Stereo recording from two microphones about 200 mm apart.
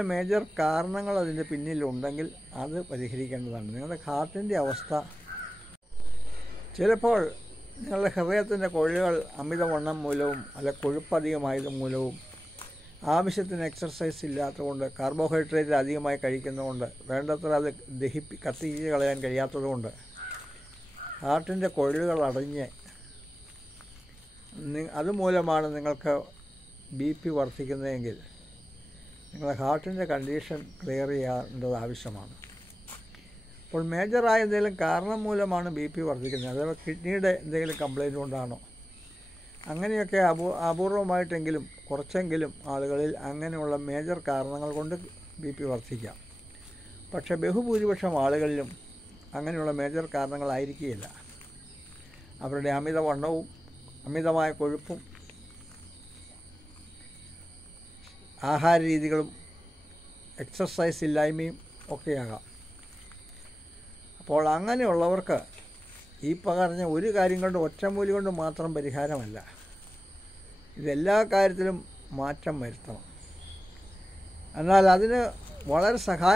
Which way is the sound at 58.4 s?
Centre (ahead or behind).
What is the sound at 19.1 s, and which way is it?
Speech, centre (ahead or behind).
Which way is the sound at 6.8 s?
Centre (ahead or behind).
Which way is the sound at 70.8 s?
Centre (ahead or behind).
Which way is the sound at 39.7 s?
Centre (ahead or behind).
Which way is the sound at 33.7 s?
Centre (ahead or behind).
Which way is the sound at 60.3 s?
Centre (ahead or behind).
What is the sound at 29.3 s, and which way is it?
Speech, centre (ahead or behind).